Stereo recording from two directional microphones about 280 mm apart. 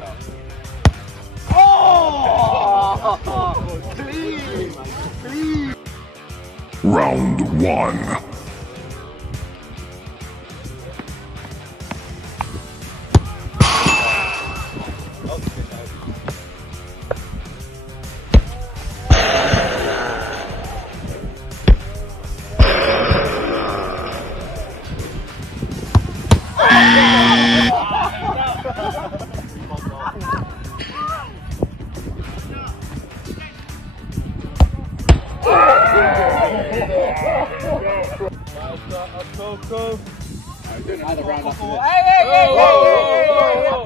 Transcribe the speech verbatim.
Oh! Clean! Clean! Round one. Go, go. Alright, do another round after this. Hey, hey, hey, hey, hey, hey.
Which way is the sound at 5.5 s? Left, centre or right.
Centre.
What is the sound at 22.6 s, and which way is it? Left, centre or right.
Music, right.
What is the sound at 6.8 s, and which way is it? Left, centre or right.
Speech, centre.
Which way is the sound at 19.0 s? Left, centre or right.
Right.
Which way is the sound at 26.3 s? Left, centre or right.
Centre.